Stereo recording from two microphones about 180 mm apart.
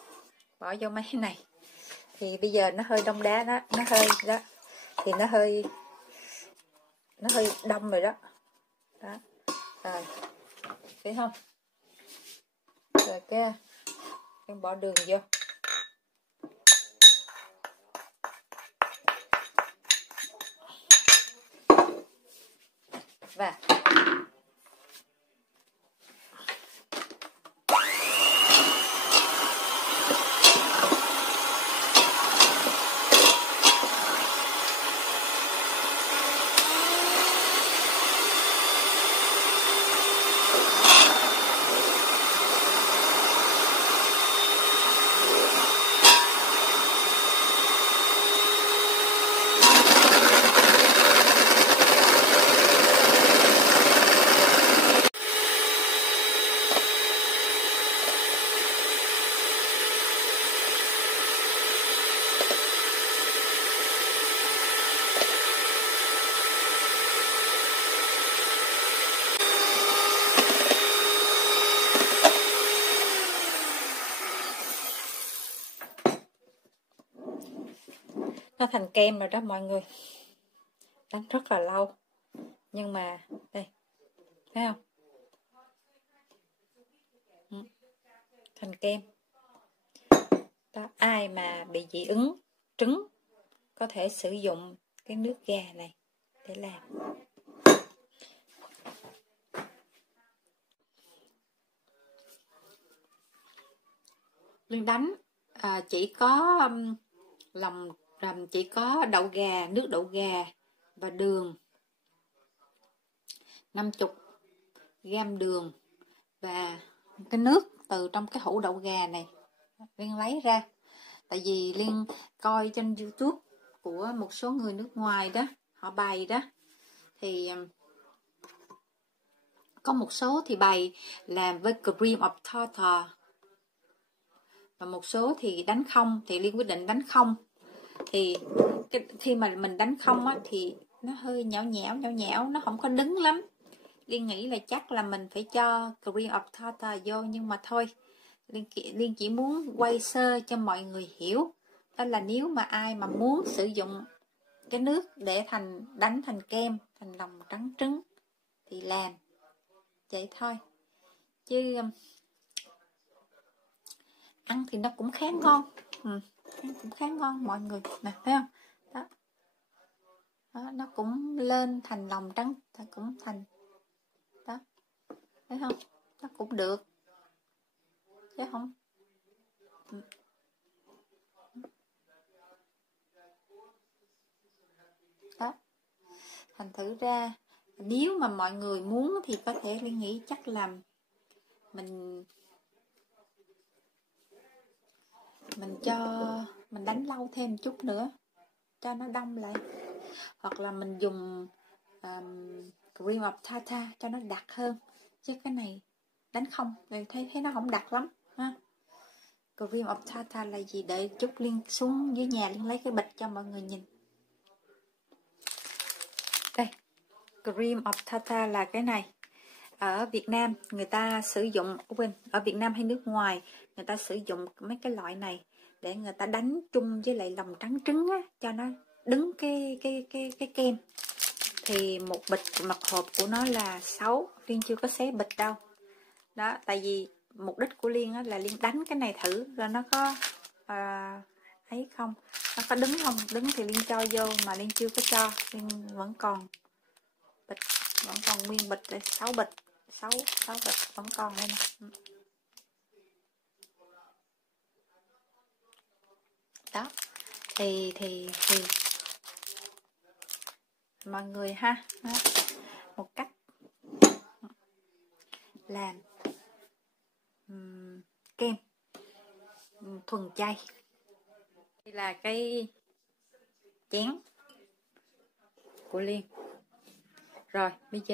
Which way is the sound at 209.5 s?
20° left (ahead or behind).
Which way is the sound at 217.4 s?
10° left (ahead or behind).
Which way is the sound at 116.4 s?
30° left (ahead or behind).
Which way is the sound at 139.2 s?
25° left (ahead or behind).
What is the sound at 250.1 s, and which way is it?
Speech, centre (ahead or behind).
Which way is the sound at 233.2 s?
10° left (ahead or behind).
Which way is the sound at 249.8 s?
10° left (ahead or behind).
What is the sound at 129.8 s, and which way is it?
Speech, 25° left (ahead or behind).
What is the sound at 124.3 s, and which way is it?
Speech, 20° left (ahead or behind).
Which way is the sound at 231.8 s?
10° left (ahead or behind).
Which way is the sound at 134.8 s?
30° left (ahead or behind).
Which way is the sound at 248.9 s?
10° left (ahead or behind).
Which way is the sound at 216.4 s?
10° left (ahead or behind).